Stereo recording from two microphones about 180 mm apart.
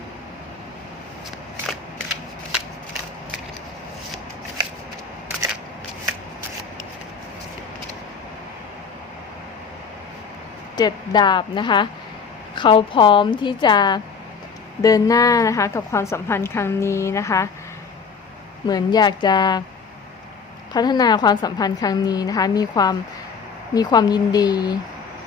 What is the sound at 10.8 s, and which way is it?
A woman's voice, 25° left (ahead or behind).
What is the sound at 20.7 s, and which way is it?
A woman's voice, 20° left (ahead or behind).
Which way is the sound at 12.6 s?
25° left (ahead or behind).